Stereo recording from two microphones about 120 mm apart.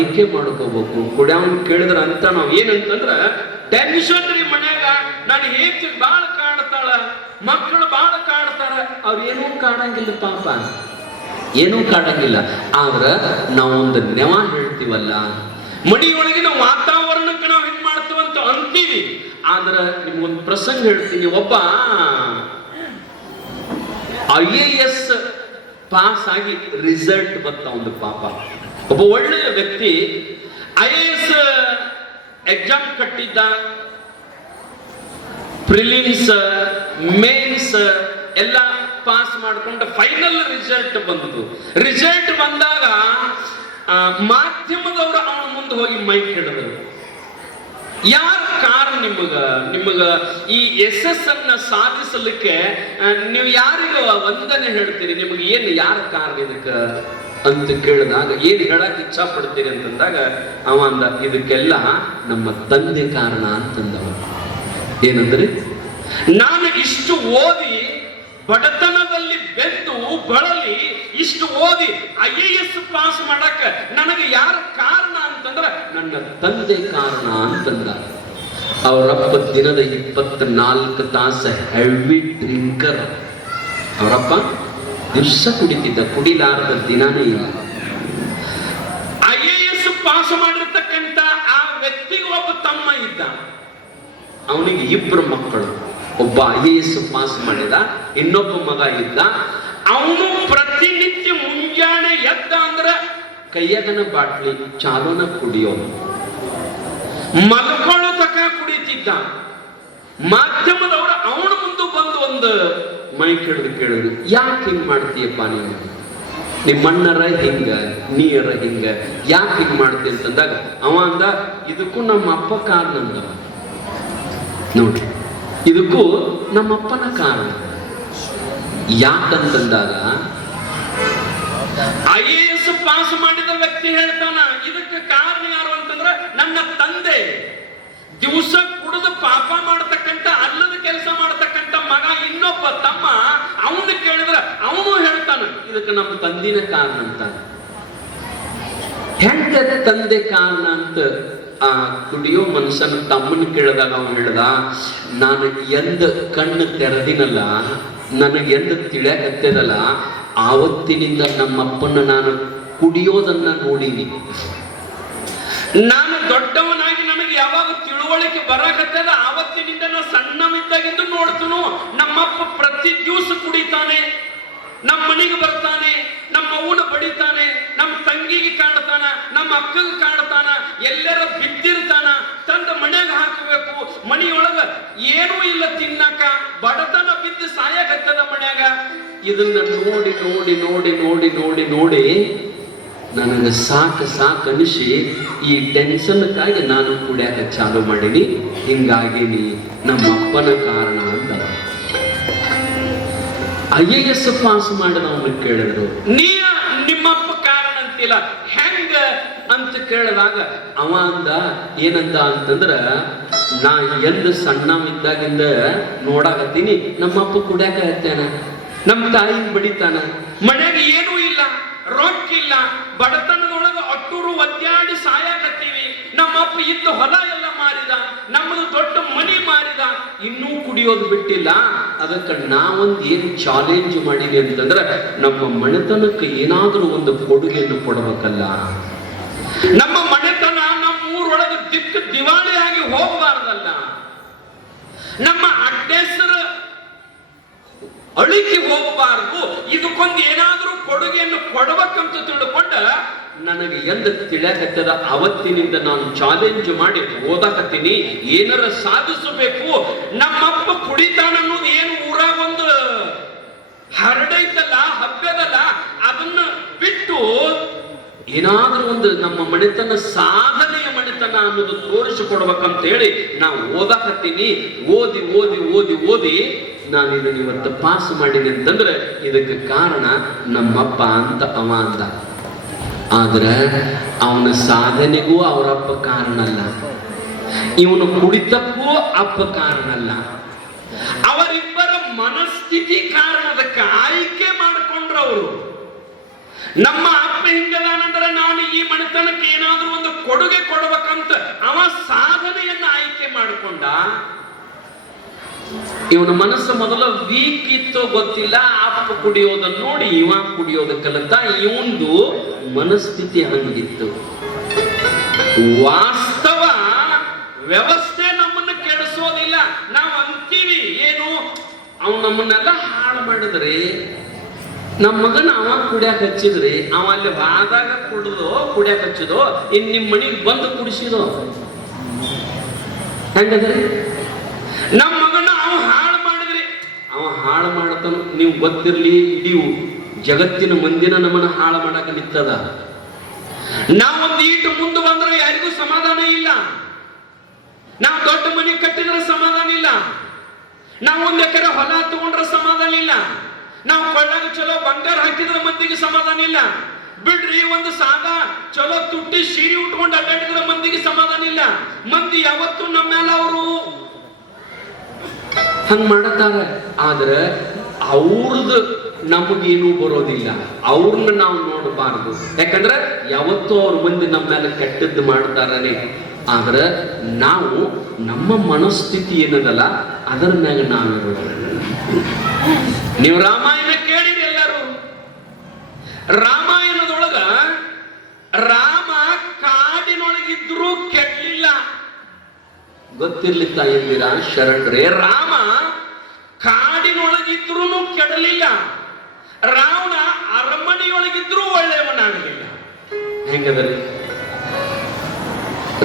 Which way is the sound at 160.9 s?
40° right (ahead or behind).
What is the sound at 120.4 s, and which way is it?
A man's voice, 40° right (ahead or behind).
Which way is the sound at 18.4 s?
40° right (ahead or behind).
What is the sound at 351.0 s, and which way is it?
A man's voice, 40° right (ahead or behind).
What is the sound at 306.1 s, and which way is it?
A man's voice, 40° right (ahead or behind).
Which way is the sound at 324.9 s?
40° right (ahead or behind).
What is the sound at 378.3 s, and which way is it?
A man's voice, 40° right (ahead or behind).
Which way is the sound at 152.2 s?
40° right (ahead or behind).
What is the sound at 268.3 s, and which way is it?
A man's voice, 40° right (ahead or behind).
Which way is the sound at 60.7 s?
40° right (ahead or behind).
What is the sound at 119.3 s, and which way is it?
Music, 40° right (ahead or behind).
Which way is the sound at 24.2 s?
40° right (ahead or behind).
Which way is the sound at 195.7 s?
40° right (ahead or behind).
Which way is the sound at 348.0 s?
40° right (ahead or behind).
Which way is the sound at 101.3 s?
40° right (ahead or behind).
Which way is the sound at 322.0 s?
40° right (ahead or behind).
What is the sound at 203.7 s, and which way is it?
A man's voice, 40° right (ahead or behind).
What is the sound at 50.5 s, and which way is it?
Speech, 40° right (ahead or behind).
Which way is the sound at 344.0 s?
40° right (ahead or behind).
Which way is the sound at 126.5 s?
40° right (ahead or behind).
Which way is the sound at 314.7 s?
40° right (ahead or behind).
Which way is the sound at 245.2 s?
40° right (ahead or behind).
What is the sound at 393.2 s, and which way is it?
A man's voice, 40° right (ahead or behind).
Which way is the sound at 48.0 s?
40° right (ahead or behind).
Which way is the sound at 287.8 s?
40° right (ahead or behind).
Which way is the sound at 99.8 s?
40° right (ahead or behind).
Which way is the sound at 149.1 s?
40° right (ahead or behind).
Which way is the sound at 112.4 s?
40° right (ahead or behind).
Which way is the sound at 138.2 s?
40° right (ahead or behind).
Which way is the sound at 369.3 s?
40° right (ahead or behind).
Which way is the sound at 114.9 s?
40° right (ahead or behind).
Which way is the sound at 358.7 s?
40° right (ahead or behind).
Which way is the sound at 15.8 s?
40° right (ahead or behind).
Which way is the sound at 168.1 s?
40° right (ahead or behind).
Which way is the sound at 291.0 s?
40° right (ahead or behind).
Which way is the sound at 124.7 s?
40° right (ahead or behind).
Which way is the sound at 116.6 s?
40° right (ahead or behind).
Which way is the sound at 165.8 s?
40° right (ahead or behind).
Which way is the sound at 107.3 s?
40° right (ahead or behind).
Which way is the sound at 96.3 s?
40° right (ahead or behind).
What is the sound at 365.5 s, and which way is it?
A man's voice, 40° right (ahead or behind).